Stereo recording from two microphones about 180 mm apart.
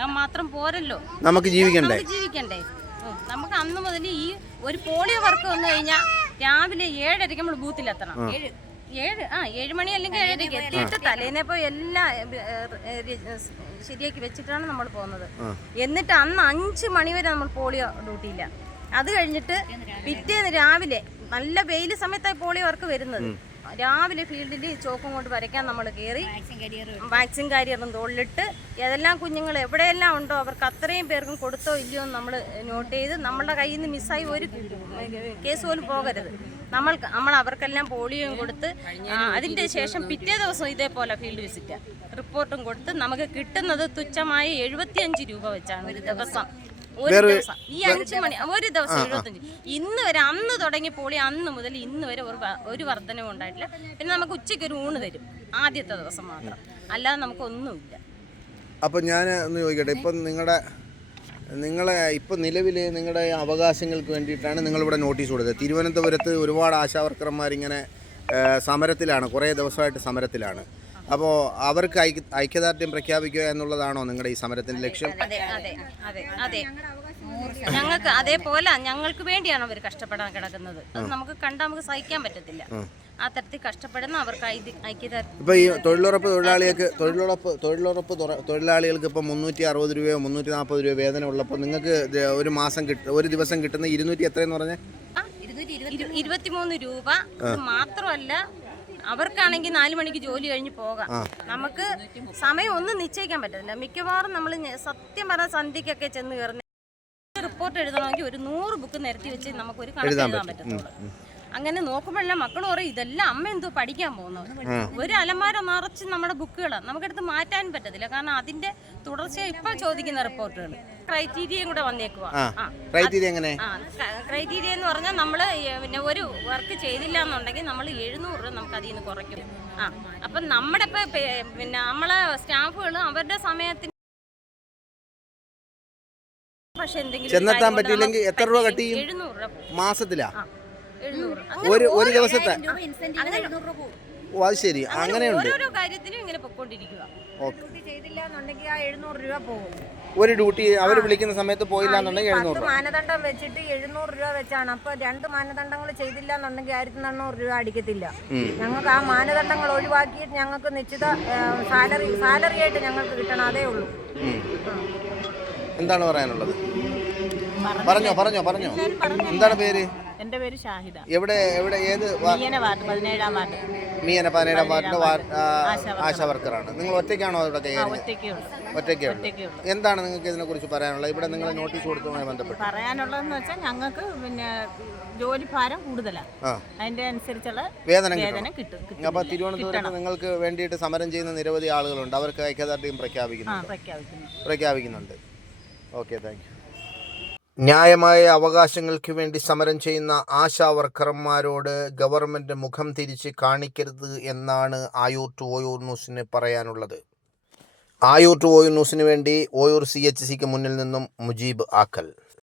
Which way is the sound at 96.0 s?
Centre (ahead or behind).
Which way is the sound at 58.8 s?
10° left (ahead or behind).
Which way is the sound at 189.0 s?
Centre (ahead or behind).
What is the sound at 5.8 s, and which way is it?
Speech, centre (ahead or behind).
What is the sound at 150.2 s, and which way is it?
Speech, 10° right (ahead or behind).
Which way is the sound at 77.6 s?
Centre (ahead or behind).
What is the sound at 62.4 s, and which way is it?
Speech, 5° right (ahead or behind).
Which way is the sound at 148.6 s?
15° left (ahead or behind).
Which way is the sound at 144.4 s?
5° left (ahead or behind).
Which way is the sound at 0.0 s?
Centre (ahead or behind).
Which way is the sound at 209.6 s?
15° right (ahead or behind).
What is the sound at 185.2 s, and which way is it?
Speech, 5° right (ahead or behind).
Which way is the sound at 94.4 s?
5° left (ahead or behind).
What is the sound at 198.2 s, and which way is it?
Speech, 10° left (ahead or behind).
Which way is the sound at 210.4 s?
5° left (ahead or behind).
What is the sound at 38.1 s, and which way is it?
Speech, centre (ahead or behind).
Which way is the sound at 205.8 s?
50° left (ahead or behind).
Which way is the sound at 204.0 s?
15° left (ahead or behind).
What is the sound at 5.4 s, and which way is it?
Speech, 15° right (ahead or behind).